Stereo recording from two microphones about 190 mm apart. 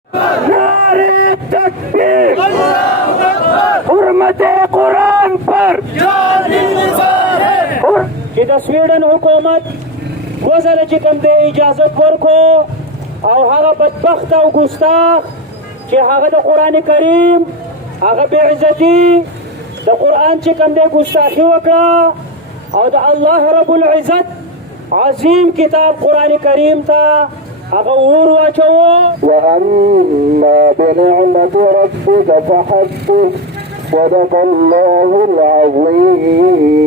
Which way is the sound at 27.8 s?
30° right (ahead or behind).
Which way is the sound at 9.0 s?
80° right.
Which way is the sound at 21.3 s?
40° right (ahead or behind).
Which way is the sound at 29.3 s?
50° right (ahead or behind).